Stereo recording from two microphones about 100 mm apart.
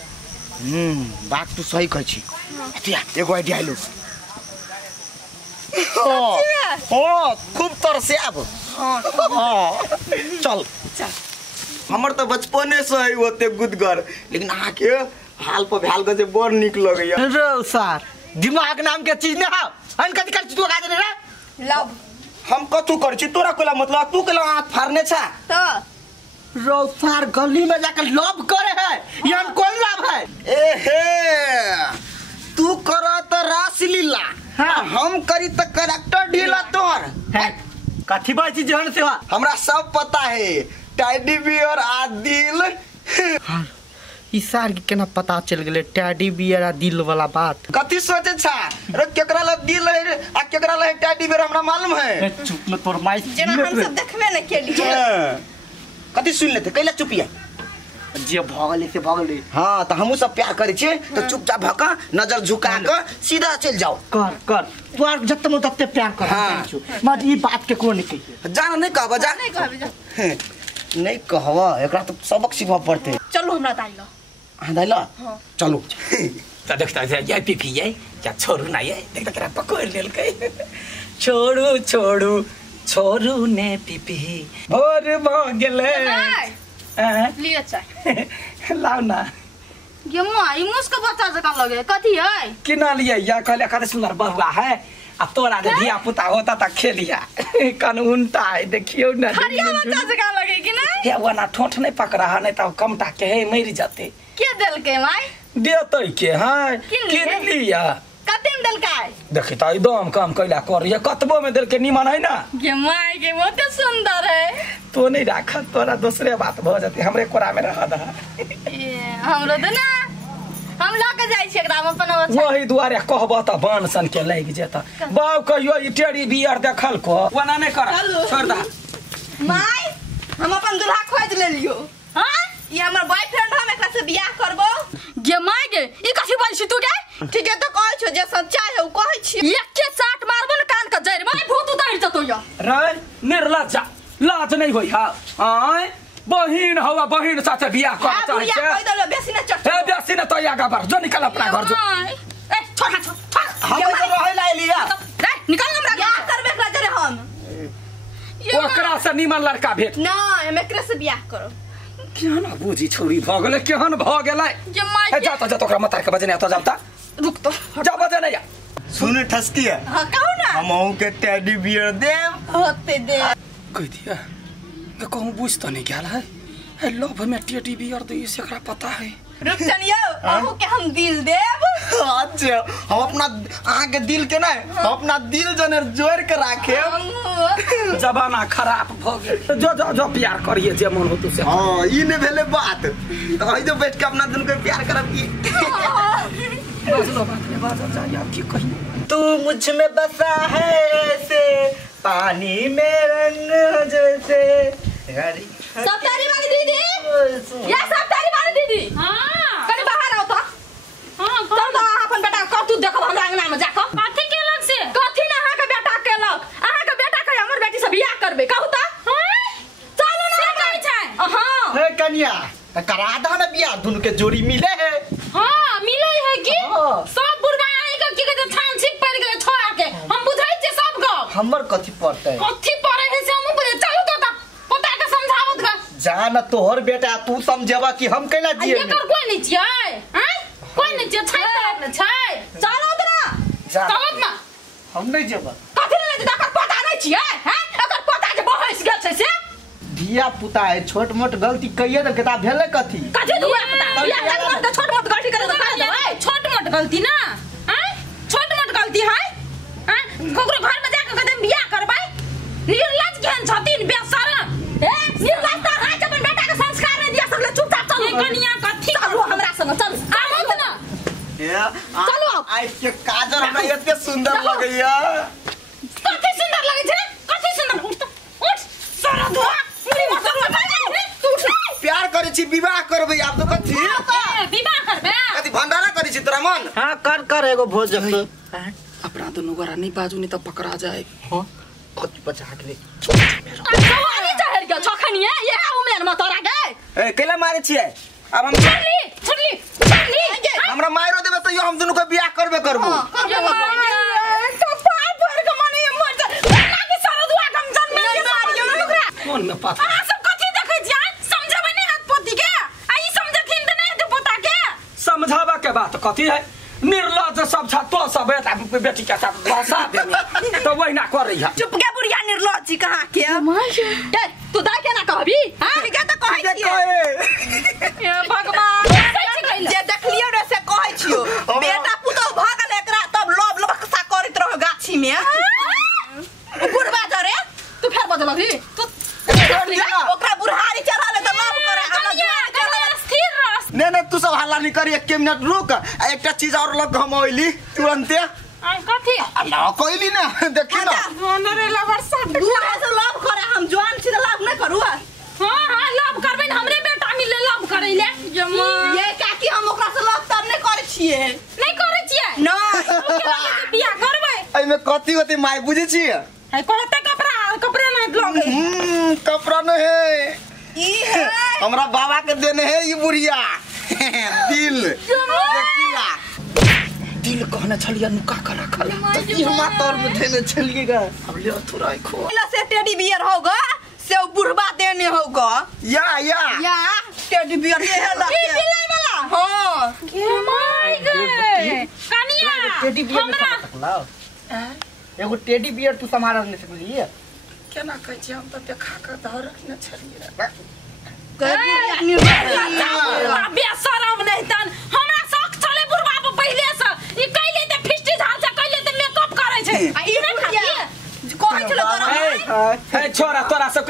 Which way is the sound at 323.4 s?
5° right (ahead or behind).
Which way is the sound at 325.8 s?
10° left (ahead or behind).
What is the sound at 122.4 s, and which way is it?
A man's voice, 10° left (ahead or behind).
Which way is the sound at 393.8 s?
10° left (ahead or behind).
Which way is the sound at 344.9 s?
10° left (ahead or behind).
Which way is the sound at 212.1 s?
5° left (ahead or behind).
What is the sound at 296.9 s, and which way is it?
Speech, 20° left (ahead or behind).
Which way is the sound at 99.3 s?
10° right (ahead or behind).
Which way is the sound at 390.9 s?
20° left (ahead or behind).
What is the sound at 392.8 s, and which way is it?
A woman's voice, 25° left (ahead or behind).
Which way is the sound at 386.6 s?
35° left (ahead or behind).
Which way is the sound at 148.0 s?
15° right (ahead or behind).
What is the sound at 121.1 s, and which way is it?
Speech, 15° right (ahead or behind).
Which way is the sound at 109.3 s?
10° left (ahead or behind).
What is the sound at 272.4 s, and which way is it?
Speech, 15° right (ahead or behind).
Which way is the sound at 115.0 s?
10° left (ahead or behind).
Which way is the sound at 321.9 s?
15° left (ahead or behind).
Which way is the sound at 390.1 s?
20° left (ahead or behind).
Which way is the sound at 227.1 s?
5° left (ahead or behind).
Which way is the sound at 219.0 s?
10° right (ahead or behind).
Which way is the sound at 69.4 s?
10° left (ahead or behind).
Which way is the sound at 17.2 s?
Centre (ahead or behind).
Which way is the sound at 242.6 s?
30° left (ahead or behind).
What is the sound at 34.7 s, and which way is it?
A man's voice, 10° right (ahead or behind).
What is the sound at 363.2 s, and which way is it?
Speech, 30° left (ahead or behind).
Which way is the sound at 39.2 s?
5° right (ahead or behind).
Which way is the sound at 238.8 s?
10° left (ahead or behind).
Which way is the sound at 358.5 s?
10° right (ahead or behind).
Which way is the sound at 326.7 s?
20° left (ahead or behind).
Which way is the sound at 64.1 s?
10° left (ahead or behind).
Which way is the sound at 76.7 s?
Centre (ahead or behind).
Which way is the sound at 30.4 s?
Centre (ahead or behind).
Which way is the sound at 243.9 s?
Centre (ahead or behind).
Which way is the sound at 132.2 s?
5° left (ahead or behind).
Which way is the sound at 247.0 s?
Centre (ahead or behind).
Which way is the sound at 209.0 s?
25° right (ahead or behind).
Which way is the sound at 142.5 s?
10° left (ahead or behind).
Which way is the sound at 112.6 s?
15° right (ahead or behind).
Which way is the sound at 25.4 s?
15° left (ahead or behind).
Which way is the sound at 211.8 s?
5° right (ahead or behind).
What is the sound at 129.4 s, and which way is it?
A child's voice, 20° left (ahead or behind).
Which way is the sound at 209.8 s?
15° left (ahead or behind).